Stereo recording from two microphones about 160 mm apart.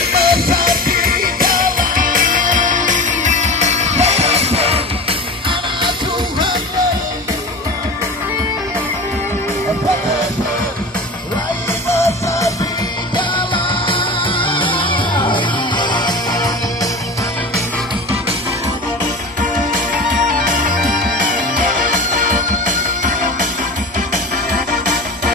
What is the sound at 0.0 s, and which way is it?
Music, 70° right (ahead or behind).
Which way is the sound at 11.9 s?
20° left (ahead or behind).